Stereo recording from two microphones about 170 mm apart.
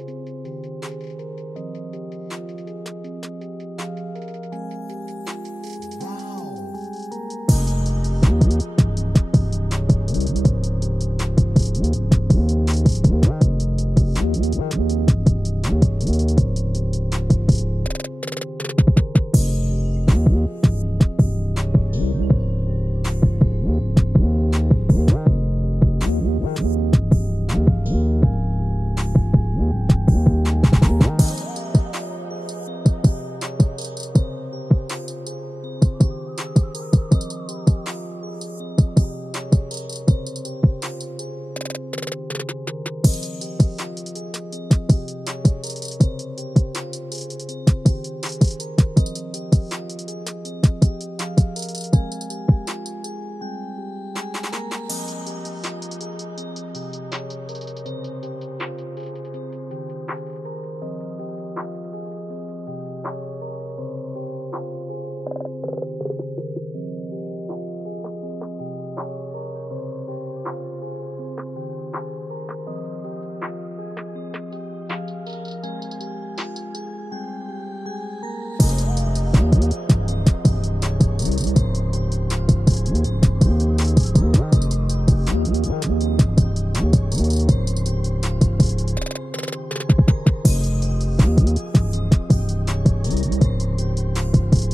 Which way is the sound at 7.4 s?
Centre (ahead or behind).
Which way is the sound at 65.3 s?
5° left (ahead or behind).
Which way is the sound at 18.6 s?
10° left (ahead or behind).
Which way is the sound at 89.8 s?
10° left (ahead or behind).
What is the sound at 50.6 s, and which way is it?
Music, centre (ahead or behind).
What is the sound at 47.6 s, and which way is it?
Music, centre (ahead or behind).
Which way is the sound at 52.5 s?
Centre (ahead or behind).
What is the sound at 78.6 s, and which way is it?
Music, centre (ahead or behind).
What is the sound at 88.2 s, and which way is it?
Music, centre (ahead or behind).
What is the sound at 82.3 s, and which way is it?
Music, centre (ahead or behind).